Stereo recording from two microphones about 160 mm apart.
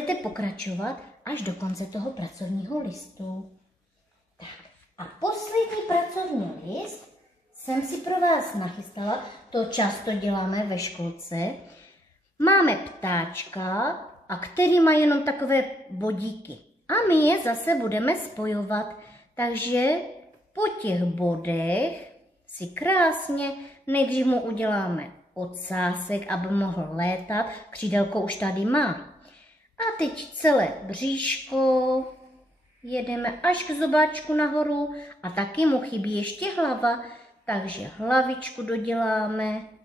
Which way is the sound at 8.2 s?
25° left (ahead or behind).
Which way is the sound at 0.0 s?
5° left (ahead or behind).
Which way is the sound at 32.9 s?
10° left (ahead or behind).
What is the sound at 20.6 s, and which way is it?
A woman's voice, 10° left (ahead or behind).